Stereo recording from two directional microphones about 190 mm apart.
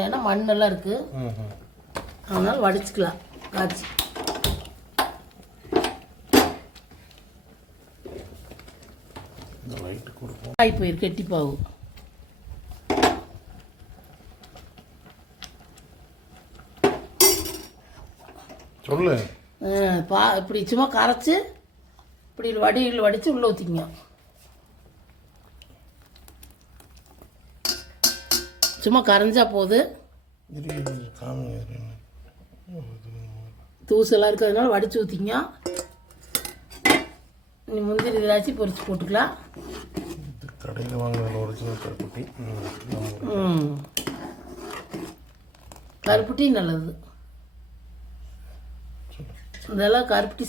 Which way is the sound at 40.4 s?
15° right (ahead or behind).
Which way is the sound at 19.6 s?
25° left (ahead or behind).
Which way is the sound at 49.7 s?
10° right (ahead or behind).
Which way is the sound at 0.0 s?
20° right (ahead or behind).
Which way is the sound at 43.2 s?
10° right (ahead or behind).